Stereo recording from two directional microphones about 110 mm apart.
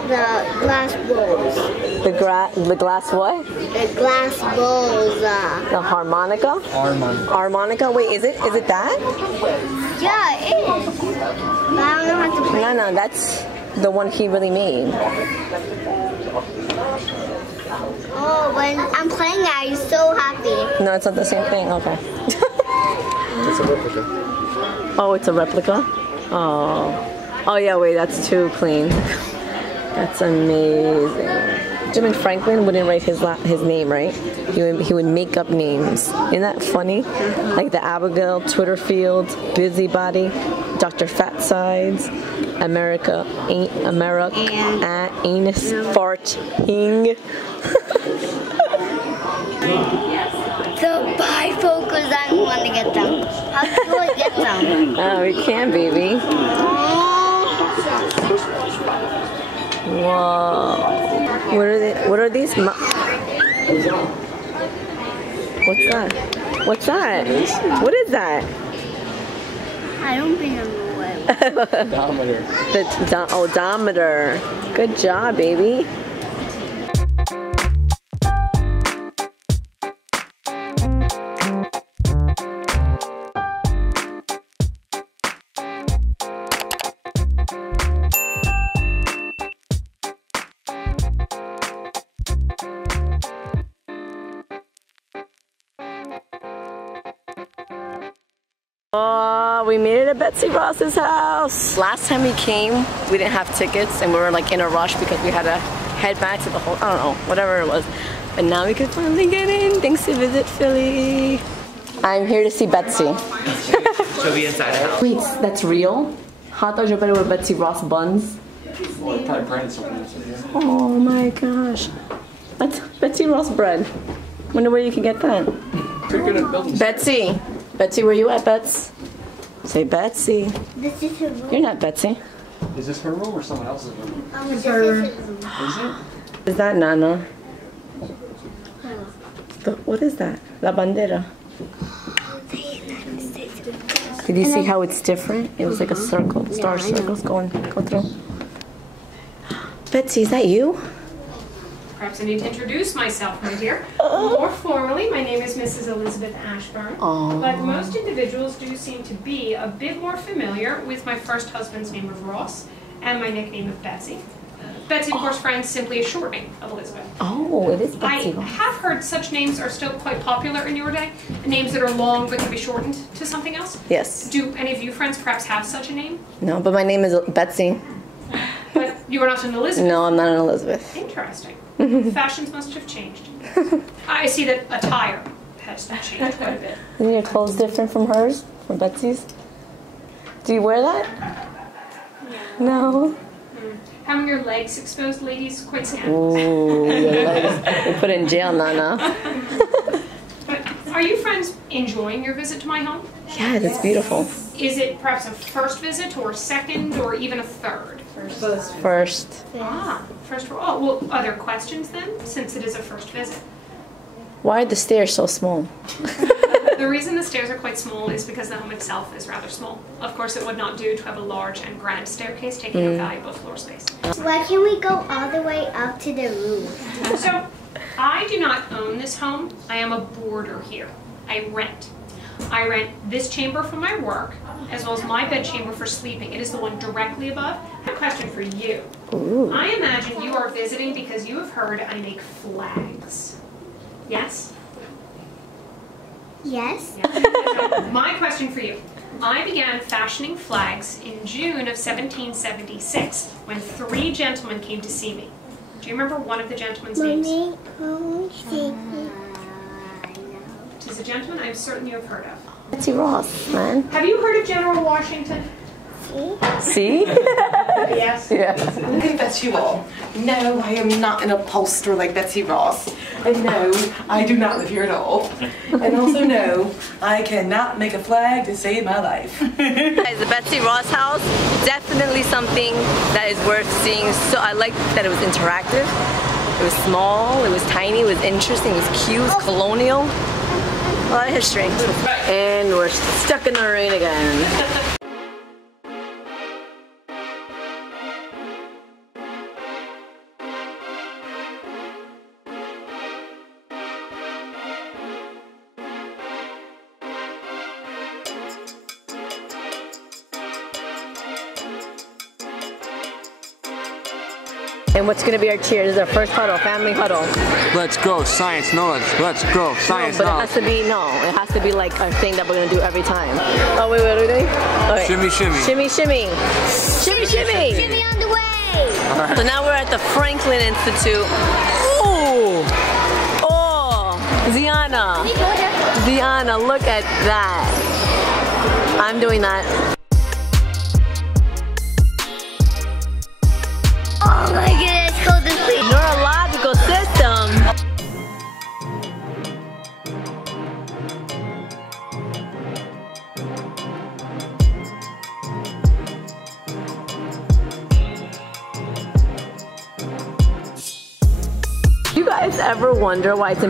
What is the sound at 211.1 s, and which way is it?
A woman's voice, 10° left (ahead or behind).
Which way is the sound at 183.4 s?
Centre (ahead or behind).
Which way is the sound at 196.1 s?
30° right (ahead or behind).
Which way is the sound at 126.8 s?
5° left (ahead or behind).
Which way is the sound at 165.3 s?
5° left (ahead or behind).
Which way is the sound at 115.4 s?
35° right (ahead or behind).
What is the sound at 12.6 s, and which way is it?
A woman's voice, 35° right (ahead or behind).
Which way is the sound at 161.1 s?
5° left (ahead or behind).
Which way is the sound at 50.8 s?
5° right (ahead or behind).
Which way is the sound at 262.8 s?
25° right (ahead or behind).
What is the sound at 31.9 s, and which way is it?
Speech, 5° right (ahead or behind).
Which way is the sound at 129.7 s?
35° right (ahead or behind).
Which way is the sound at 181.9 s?
Centre (ahead or behind).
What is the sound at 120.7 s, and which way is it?
A woman's voice, 40° right (ahead or behind).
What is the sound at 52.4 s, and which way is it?
Speech, centre (ahead or behind).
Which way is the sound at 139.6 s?
Centre (ahead or behind).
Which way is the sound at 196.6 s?
10° right (ahead or behind).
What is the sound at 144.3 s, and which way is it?
A woman's voice, 35° right (ahead or behind).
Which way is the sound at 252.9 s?
5° left (ahead or behind).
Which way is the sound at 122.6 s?
20° right (ahead or behind).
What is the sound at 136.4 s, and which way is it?
Speech, 5° right (ahead or behind).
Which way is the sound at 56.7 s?
25° right (ahead or behind).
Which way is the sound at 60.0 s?
Centre (ahead or behind).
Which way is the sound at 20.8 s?
35° right (ahead or behind).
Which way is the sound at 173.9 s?
Centre (ahead or behind).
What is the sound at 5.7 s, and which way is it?
A woman's voice, 25° right (ahead or behind).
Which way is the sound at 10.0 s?
5° right (ahead or behind).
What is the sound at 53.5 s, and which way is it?
Speech, 15° right (ahead or behind).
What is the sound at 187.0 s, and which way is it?
Speech, 30° right (ahead or behind).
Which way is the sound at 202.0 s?
5° left (ahead or behind).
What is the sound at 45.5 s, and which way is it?
Speech, 40° right (ahead or behind).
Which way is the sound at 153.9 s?
20° right (ahead or behind).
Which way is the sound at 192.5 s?
35° right (ahead or behind).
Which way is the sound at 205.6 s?
Centre (ahead or behind).